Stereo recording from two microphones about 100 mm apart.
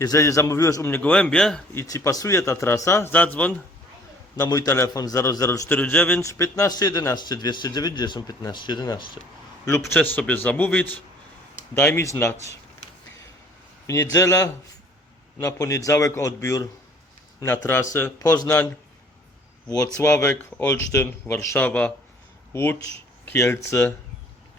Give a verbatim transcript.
Jeżeli zamówiłeś u mnie gołębie i Ci pasuje ta trasa, zadzwoń na mój telefon zero zero cztery dziewięć piętnaście jedenaście dwieście dziewięćdziesiąt piętnaście jedenaście lub chcesz sobie zamówić, daj mi znać. W niedzielę na poniedziałek odbiór na trasę Poznań, Włocławek, Olsztyn, Warszawa, Łódź, Kielce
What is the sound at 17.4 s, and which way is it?
Speech, 20° left (ahead or behind).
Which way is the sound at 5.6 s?
20° left (ahead or behind).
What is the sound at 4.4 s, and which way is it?
A man's voice, 40° left (ahead or behind).